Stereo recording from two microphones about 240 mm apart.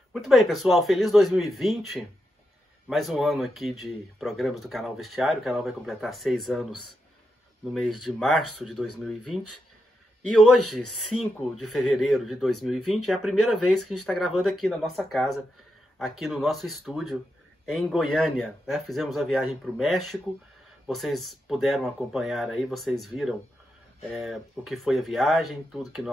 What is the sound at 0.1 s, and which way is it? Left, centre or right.
Speech, centre.